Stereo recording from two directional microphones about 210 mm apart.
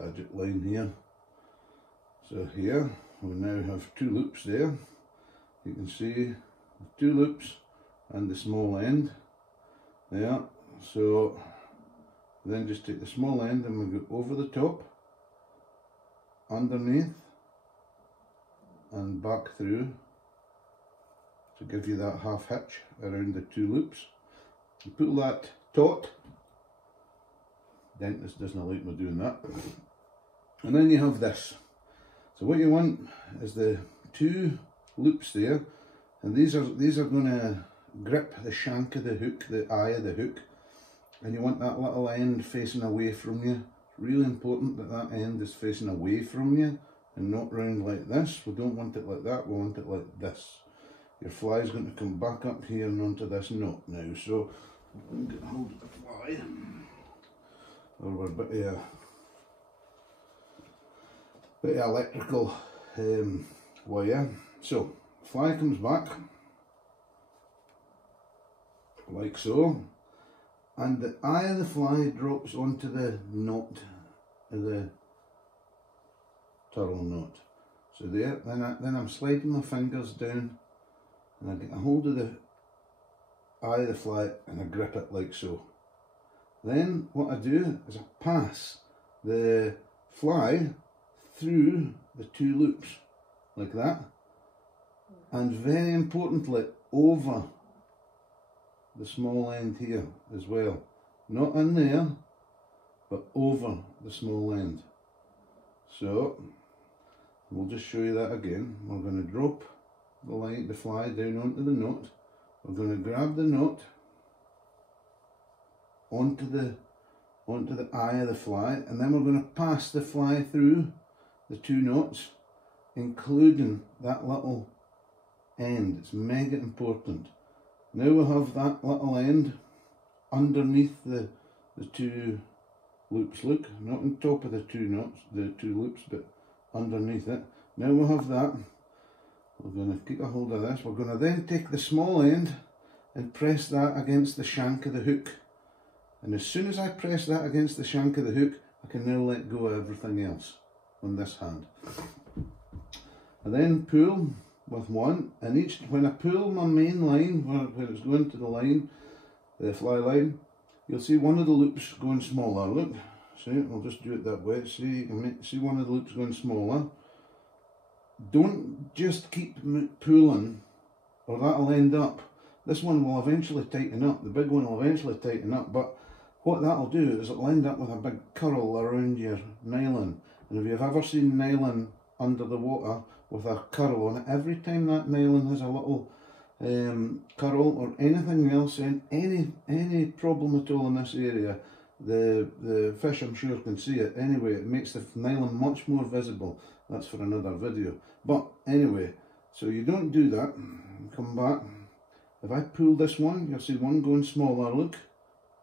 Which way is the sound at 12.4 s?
10° right (ahead or behind).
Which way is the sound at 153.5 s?
10° right (ahead or behind).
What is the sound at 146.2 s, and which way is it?
Speech, 10° right (ahead or behind).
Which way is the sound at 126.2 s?
10° right (ahead or behind).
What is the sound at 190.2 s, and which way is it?
Speech, 10° right (ahead or behind).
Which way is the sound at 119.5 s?
10° right (ahead or behind).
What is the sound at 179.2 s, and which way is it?
Speech, 10° right (ahead or behind).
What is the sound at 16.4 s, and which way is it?
Speech, 10° right (ahead or behind).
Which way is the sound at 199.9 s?
10° right (ahead or behind).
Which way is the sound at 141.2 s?
10° right (ahead or behind).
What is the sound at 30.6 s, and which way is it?
Speech, 10° right (ahead or behind).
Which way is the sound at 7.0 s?
10° right (ahead or behind).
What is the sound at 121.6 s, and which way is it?
Speech, 10° right (ahead or behind).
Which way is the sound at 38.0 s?
10° right (ahead or behind).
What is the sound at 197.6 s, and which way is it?
Speech, 10° right (ahead or behind).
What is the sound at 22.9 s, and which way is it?
Speech, 10° right (ahead or behind).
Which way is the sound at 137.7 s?
10° right (ahead or behind).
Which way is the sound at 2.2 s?
10° right (ahead or behind).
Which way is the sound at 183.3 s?
10° right (ahead or behind).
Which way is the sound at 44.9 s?
10° right (ahead or behind).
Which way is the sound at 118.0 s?
20° left (ahead or behind).